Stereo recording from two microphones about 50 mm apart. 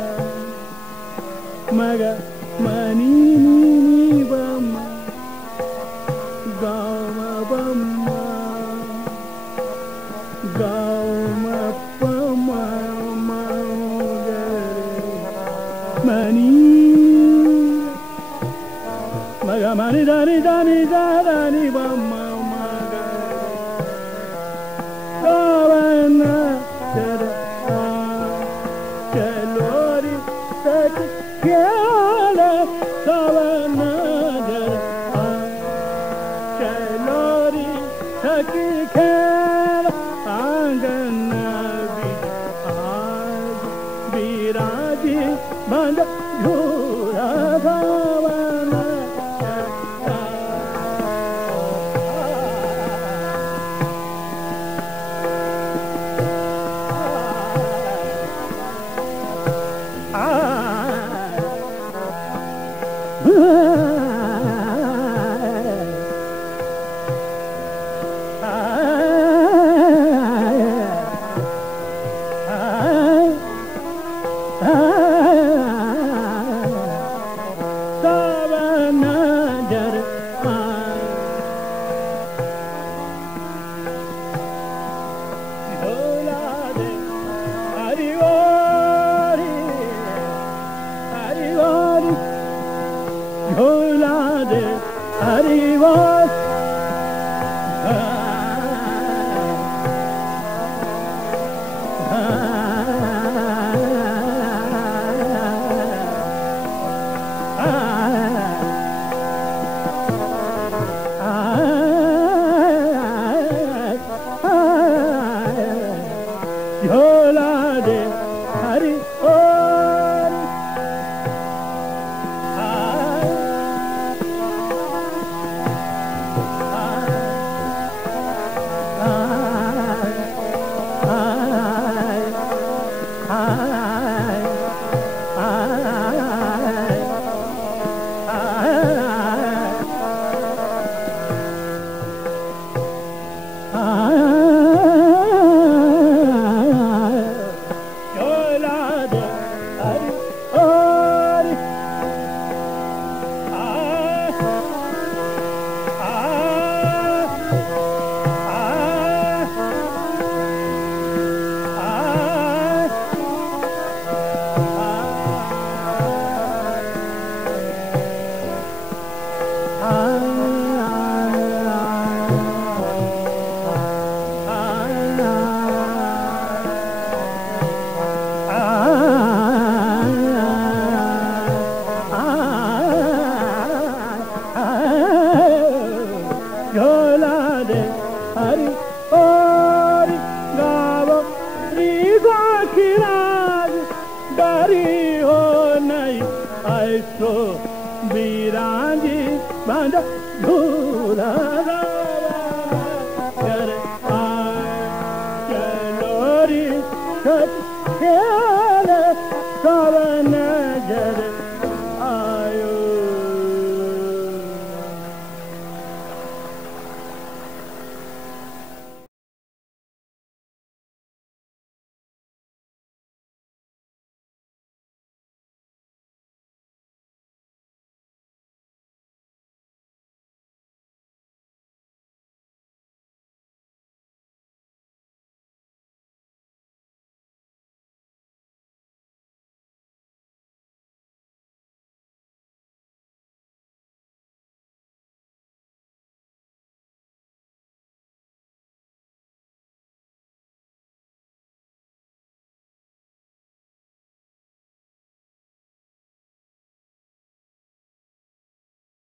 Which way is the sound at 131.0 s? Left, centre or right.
Left.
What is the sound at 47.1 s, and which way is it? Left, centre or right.
Music, left.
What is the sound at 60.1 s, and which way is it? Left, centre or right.
Carnatic music, left.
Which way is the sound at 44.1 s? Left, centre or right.
Left.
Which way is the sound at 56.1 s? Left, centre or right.
Left.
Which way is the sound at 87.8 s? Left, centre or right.
Left.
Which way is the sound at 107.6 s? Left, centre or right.
Left.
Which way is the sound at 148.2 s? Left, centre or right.
Left.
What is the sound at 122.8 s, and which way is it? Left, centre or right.
Music, left.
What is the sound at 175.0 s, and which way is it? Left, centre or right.
Music, left.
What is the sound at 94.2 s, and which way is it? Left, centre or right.
Carnatic music, left.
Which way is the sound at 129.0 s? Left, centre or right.
Left.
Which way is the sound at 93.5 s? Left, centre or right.
Left.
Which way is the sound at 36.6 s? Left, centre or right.
Left.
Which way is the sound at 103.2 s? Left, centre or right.
Left.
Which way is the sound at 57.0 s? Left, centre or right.
Left.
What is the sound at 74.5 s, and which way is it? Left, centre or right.
Carnatic music, left.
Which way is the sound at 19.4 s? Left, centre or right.
Left.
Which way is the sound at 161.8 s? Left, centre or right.
Left.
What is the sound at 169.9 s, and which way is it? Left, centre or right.
Music, left.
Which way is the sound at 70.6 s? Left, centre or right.
Left.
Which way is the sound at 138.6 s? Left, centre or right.
Left.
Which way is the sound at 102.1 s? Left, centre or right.
Left.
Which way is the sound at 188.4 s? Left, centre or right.
Left.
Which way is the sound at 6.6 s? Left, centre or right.
Left.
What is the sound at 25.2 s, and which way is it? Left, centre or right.
Music, left.